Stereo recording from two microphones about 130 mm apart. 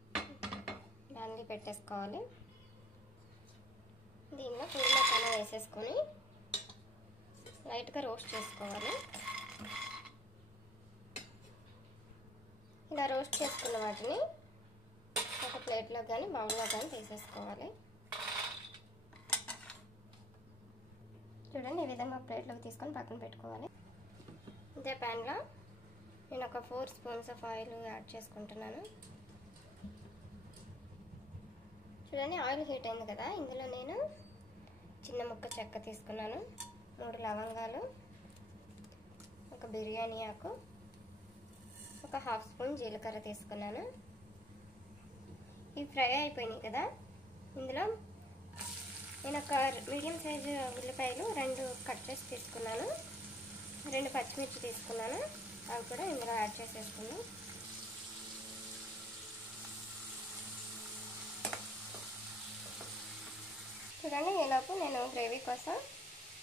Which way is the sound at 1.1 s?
15° left (ahead or behind).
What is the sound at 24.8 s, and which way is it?
A woman's voice, 20° left (ahead or behind).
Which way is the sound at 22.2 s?
20° left (ahead or behind).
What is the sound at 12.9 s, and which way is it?
Speech, 25° left (ahead or behind).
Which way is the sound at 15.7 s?
30° left (ahead or behind).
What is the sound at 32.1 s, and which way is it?
A woman's voice, 35° left (ahead or behind).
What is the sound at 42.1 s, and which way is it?
A woman's voice, 20° left (ahead or behind).